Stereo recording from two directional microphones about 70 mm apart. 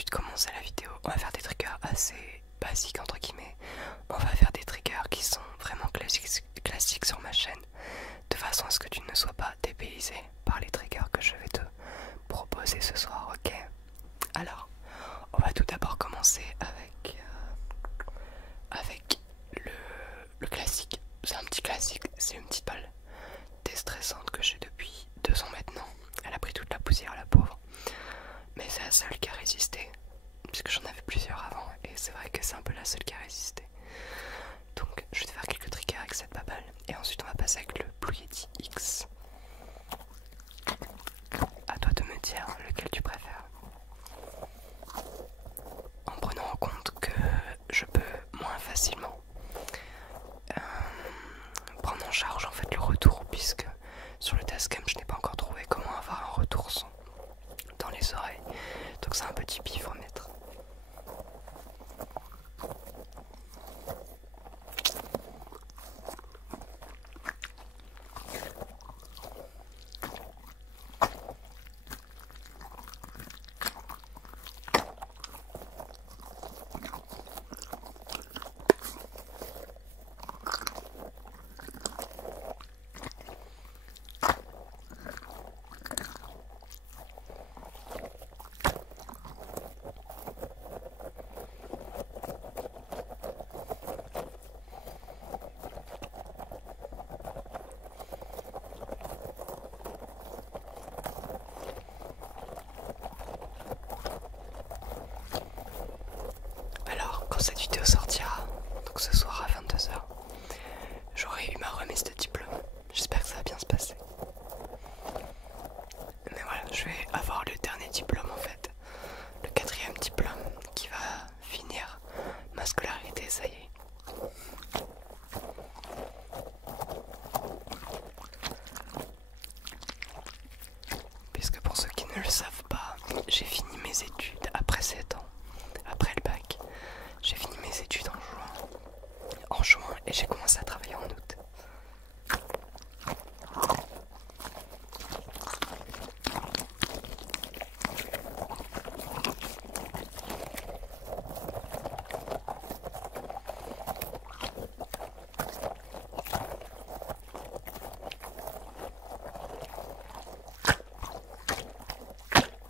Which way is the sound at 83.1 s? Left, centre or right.
Left.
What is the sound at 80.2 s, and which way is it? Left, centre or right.
Crunch, right.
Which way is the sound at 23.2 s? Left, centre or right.
Centre.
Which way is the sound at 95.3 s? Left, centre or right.
Left.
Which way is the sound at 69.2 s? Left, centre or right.
Left.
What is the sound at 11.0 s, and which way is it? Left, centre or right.
Speech, left.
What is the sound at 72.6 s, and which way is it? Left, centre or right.
Biting, left.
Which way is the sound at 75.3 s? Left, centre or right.
Right.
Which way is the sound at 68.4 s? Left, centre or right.
Left.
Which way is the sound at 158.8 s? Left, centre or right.
Left.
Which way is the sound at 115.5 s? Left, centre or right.
Left.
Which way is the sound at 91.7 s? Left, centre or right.
Left.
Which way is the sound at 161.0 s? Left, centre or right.
Left.